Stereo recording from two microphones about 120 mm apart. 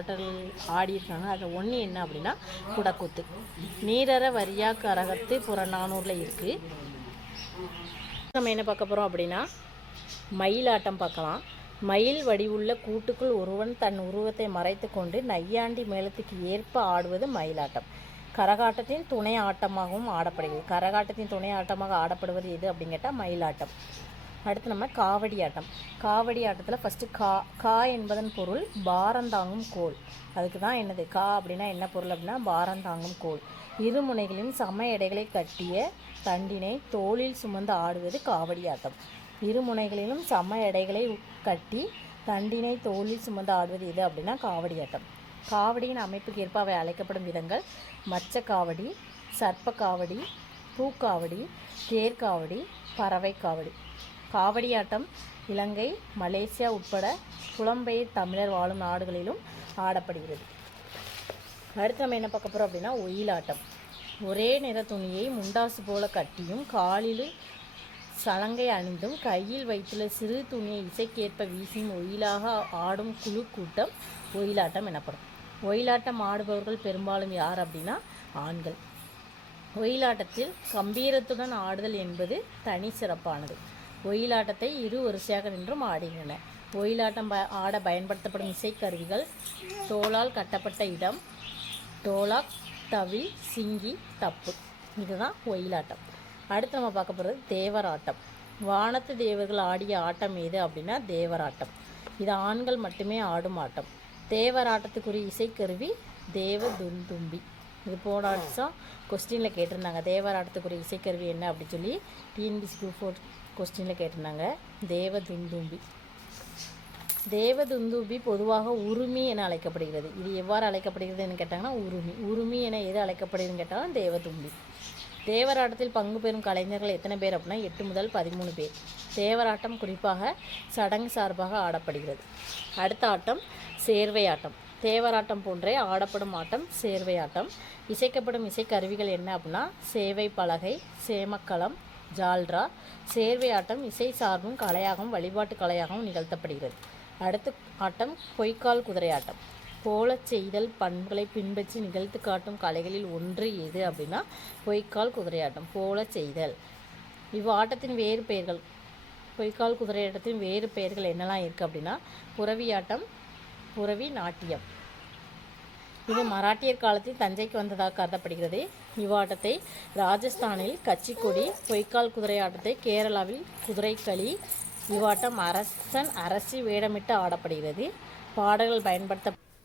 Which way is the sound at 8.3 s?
15° right (ahead or behind).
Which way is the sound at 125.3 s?
15° right (ahead or behind).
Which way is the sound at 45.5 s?
25° right (ahead or behind).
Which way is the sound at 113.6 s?
15° right (ahead or behind).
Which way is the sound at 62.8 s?
20° right (ahead or behind).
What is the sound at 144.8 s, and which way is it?
Speech, 10° right (ahead or behind).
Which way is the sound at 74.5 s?
15° right (ahead or behind).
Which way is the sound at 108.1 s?
15° right (ahead or behind).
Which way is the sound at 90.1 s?
15° right (ahead or behind).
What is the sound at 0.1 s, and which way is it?
Speech, 5° right (ahead or behind).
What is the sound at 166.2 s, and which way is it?
A woman's voice, 10° right (ahead or behind).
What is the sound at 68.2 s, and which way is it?
A woman's voice, 15° right (ahead or behind).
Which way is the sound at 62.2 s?
35° right (ahead or behind).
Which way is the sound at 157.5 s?
10° right (ahead or behind).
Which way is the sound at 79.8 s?
15° right (ahead or behind).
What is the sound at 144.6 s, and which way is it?
Speech, centre (ahead or behind).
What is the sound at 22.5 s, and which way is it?
Speech, 20° right (ahead or behind).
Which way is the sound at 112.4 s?
15° right (ahead or behind).